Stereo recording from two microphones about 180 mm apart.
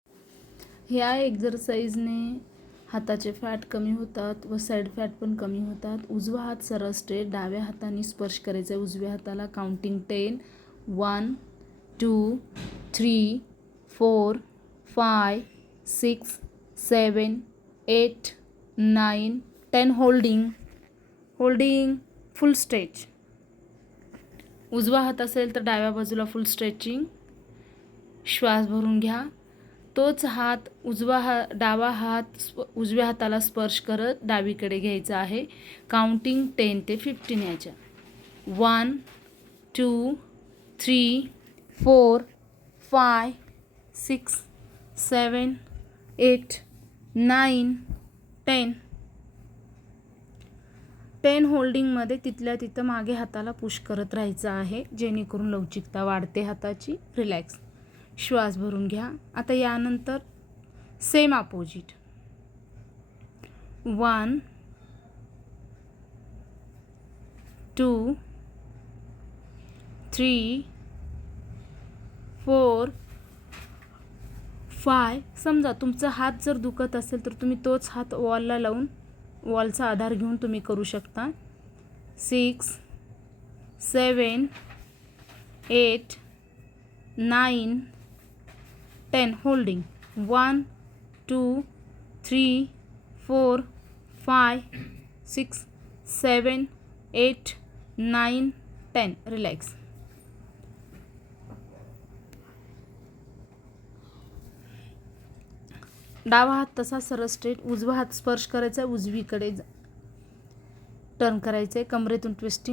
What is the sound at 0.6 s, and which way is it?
A woman's voice, 15° left (ahead or behind).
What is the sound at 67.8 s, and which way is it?
Speech, centre (ahead or behind).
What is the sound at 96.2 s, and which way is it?
A woman's voice, 5° left (ahead or behind).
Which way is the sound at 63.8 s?
Centre (ahead or behind).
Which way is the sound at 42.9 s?
Centre (ahead or behind).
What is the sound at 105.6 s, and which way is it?
A woman's voice, 5° left (ahead or behind).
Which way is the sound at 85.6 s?
5° left (ahead or behind).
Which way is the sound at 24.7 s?
5° left (ahead or behind).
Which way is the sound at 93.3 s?
5° left (ahead or behind).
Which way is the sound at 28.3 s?
Centre (ahead or behind).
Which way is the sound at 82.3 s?
35° right (ahead or behind).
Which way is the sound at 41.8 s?
20° left (ahead or behind).